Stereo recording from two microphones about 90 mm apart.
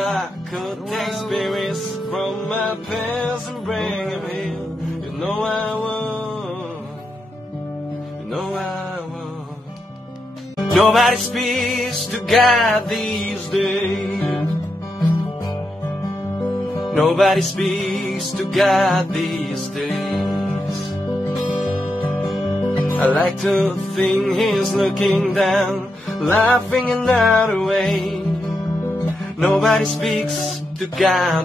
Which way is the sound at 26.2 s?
15° left (ahead or behind).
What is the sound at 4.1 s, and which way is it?
Mantra, centre (ahead or behind).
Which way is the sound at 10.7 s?
Centre (ahead or behind).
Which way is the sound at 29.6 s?
Centre (ahead or behind).